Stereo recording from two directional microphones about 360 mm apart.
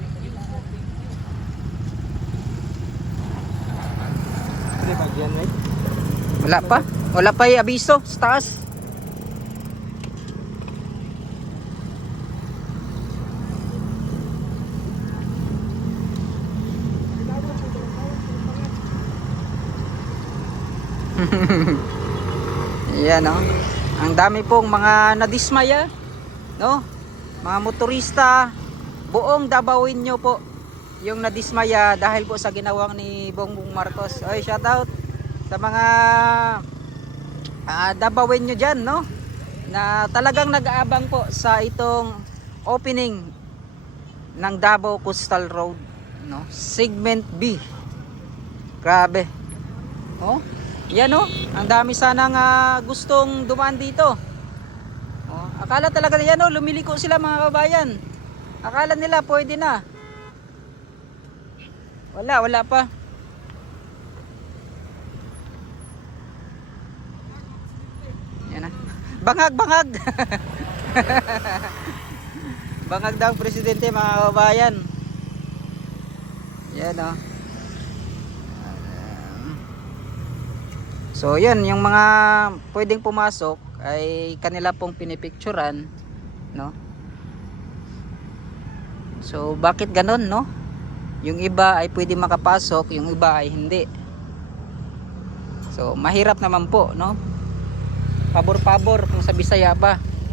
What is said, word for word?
Wala pa. Wala pa yung abiso sa taas. Yan no. Ang dami pong mga nadismaya, no? Mga motorista, buong Dabawin nyo po yung nadismaya dahil po sa ginawang ni Bongbong Marcos. Oy, shout out sa mga uh, Dabawin nyo dyan, no? Na talagang nag-aabang po sa itong opening ng Davao Coastal Road, no? Segment B. Grabe. Oh, yan no, ang dami sanang uh, gustong dumaan dito. Oh, akala talaga yan no, lumiliko sila mga kabayan. Akala nila pwede na. Wala, wala pa. Yan na. Bangag, bangag. Bangag daw presidente mga kabayan. Yan no. So yan, yung mga pwedeng pumasok ay kanila pong pinipicturan, no? So bakit ganon, no? Yung iba ay pwede makapasok, yung iba ay hindi. So mahirap naman po, no? Pabor-pabor kung sa Bisaya ba.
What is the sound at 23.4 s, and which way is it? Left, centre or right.
Speech, left.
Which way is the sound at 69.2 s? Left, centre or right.
Centre.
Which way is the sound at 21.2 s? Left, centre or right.
Centre.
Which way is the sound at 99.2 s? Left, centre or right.
Right.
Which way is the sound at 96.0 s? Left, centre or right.
Centre.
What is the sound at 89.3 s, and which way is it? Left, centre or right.
Speech, centre.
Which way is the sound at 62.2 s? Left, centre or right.
Centre.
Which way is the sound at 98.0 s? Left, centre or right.
Right.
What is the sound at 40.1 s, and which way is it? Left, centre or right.
Speech, centre.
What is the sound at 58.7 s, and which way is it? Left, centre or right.
Speech, centre.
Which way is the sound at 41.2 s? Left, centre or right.
Right.